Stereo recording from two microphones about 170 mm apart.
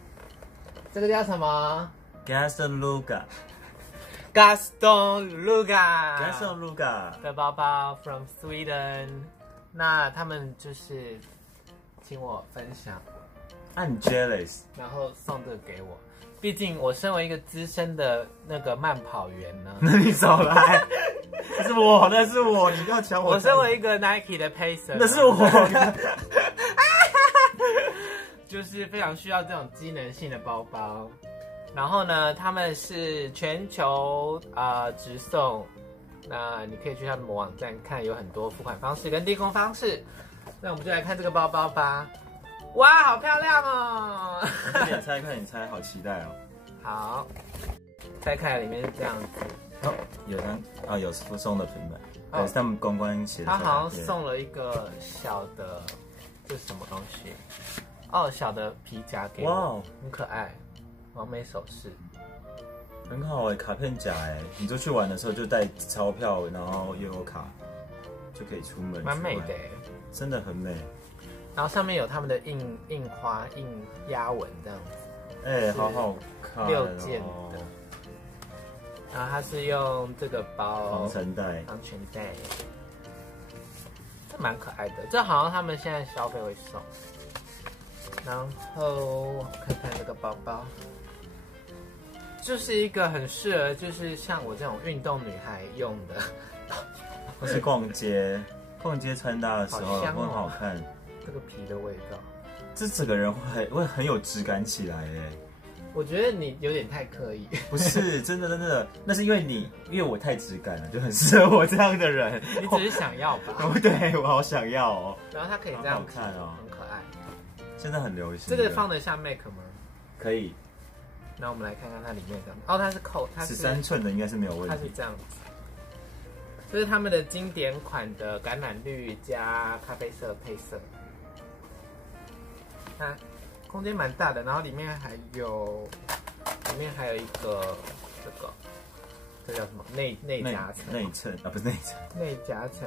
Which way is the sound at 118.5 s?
15° right (ahead or behind).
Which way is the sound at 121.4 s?
10° right (ahead or behind).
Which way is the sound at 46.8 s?
10° right (ahead or behind).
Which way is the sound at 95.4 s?
15° right (ahead or behind).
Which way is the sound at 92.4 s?
10° right (ahead or behind).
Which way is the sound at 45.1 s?
10° left (ahead or behind).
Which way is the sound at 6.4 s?
20° left (ahead or behind).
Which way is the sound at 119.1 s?
15° right (ahead or behind).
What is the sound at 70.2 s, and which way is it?
Speech, 20° left (ahead or behind).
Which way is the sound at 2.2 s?
20° left (ahead or behind).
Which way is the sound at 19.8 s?
15° left (ahead or behind).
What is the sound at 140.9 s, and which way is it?
Speech, 15° left (ahead or behind).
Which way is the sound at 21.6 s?
10° left (ahead or behind).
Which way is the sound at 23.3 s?
10° right (ahead or behind).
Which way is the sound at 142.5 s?
10° right (ahead or behind).